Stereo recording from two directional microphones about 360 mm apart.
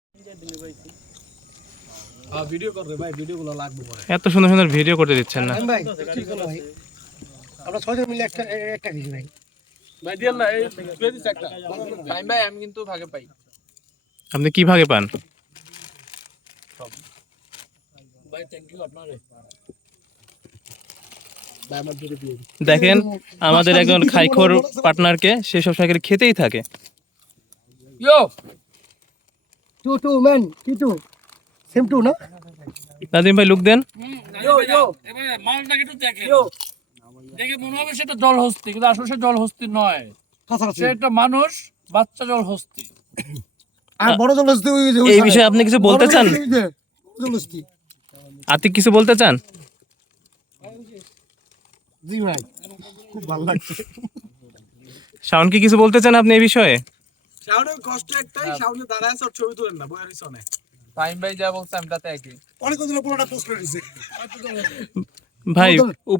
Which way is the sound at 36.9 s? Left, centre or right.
Right.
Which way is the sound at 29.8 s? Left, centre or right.
Centre.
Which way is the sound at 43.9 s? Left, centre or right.
Centre.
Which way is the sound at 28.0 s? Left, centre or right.
Centre.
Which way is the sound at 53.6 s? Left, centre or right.
Centre.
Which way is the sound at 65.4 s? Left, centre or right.
Centre.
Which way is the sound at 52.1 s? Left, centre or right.
Centre.